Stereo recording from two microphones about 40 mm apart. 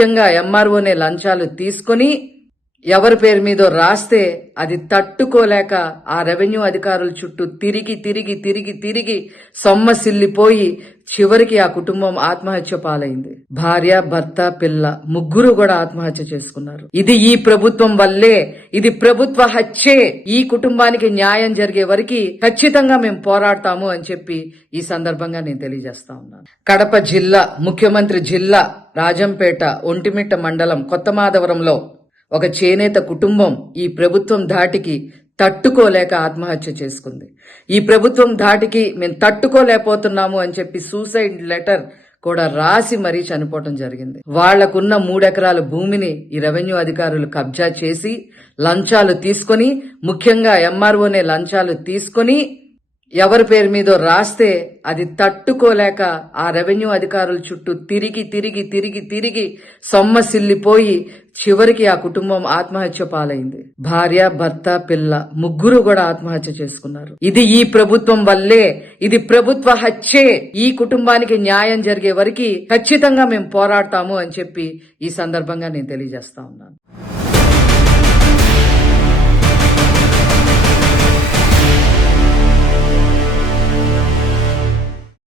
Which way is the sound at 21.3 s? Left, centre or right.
Left.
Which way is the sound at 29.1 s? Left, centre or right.
Left.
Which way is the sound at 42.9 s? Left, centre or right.
Left.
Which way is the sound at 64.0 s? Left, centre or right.
Left.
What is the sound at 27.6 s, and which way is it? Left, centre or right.
A man's voice, left.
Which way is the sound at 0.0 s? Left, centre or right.
Left.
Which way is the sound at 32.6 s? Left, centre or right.
Left.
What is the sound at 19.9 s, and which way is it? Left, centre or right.
Speech, left.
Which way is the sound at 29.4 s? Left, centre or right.
Left.